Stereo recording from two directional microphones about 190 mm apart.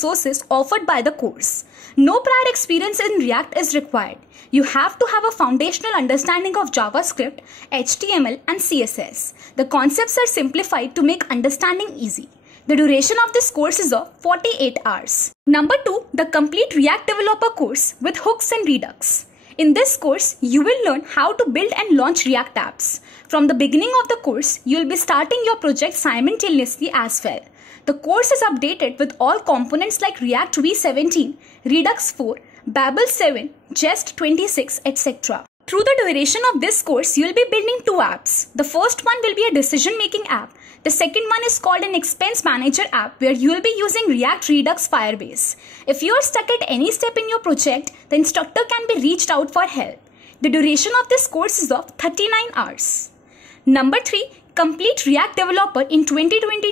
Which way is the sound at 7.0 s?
20° left (ahead or behind).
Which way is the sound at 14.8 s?
20° left (ahead or behind).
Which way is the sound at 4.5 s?
5° left (ahead or behind).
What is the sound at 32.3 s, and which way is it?
A woman's voice, 10° left (ahead or behind).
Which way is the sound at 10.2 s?
10° left (ahead or behind).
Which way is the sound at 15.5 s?
Centre (ahead or behind).